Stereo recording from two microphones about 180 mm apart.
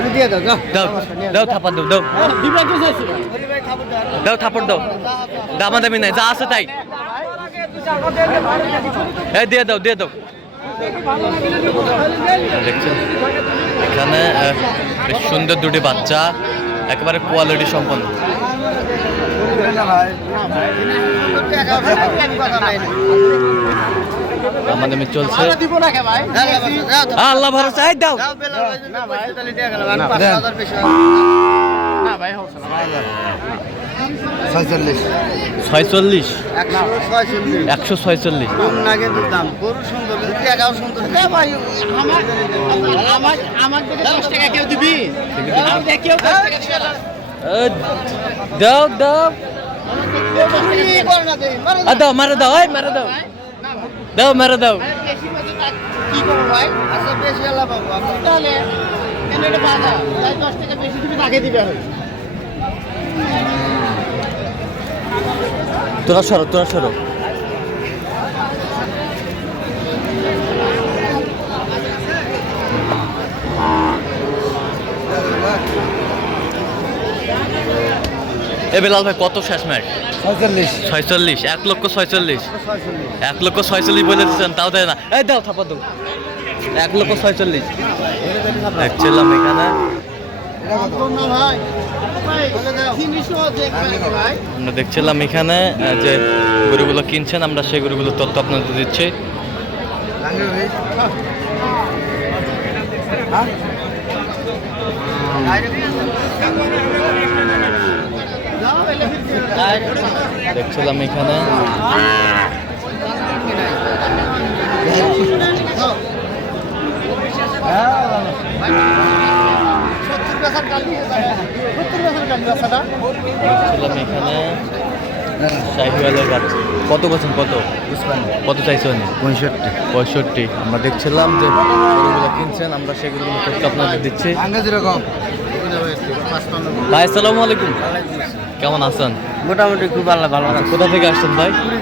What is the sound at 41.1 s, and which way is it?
Speech, 20° right (ahead or behind).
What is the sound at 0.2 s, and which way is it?
Speech, 30° right (ahead or behind).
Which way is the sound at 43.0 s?
40° right (ahead or behind).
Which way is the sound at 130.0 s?
Centre (ahead or behind).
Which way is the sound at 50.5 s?
35° right (ahead or behind).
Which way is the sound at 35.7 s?
5° left (ahead or behind).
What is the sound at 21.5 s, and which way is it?
Speech, 10° right (ahead or behind).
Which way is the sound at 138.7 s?
5° left (ahead or behind).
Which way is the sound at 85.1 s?
20° right (ahead or behind).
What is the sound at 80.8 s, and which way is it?
A man's voice, 5° left (ahead or behind).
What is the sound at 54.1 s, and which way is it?
A man's voice, centre (ahead or behind).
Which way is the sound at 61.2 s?
40° right (ahead or behind).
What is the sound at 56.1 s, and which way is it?
Speech, 30° right (ahead or behind).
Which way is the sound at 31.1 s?
25° left (ahead or behind).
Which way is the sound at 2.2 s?
35° right (ahead or behind).